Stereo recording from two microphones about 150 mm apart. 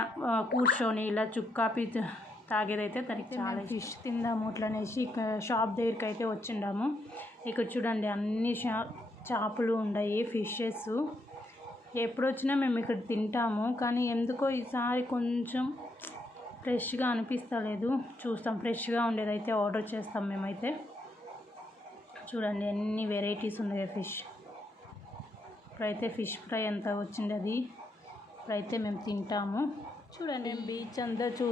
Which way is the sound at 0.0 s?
10° left (ahead or behind).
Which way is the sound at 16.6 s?
10° left (ahead or behind).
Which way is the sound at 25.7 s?
15° left (ahead or behind).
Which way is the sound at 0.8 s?
10° left (ahead or behind).